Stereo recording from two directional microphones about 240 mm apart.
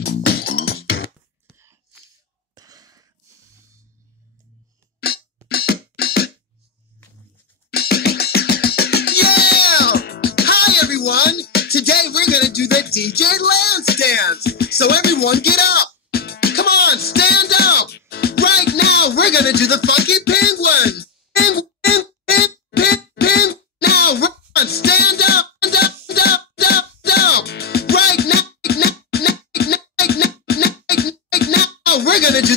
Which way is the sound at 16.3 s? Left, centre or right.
Left.